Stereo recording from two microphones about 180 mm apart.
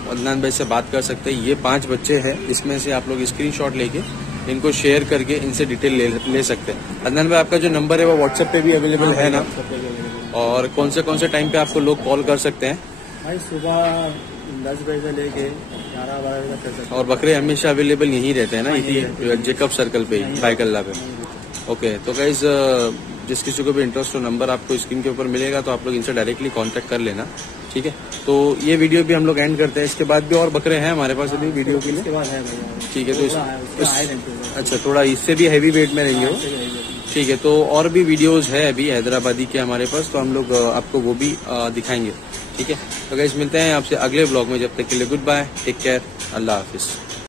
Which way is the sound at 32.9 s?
Centre (ahead or behind).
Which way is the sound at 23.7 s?
5° left (ahead or behind).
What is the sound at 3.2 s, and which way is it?
Speech, centre (ahead or behind).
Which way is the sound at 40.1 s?
15° left (ahead or behind).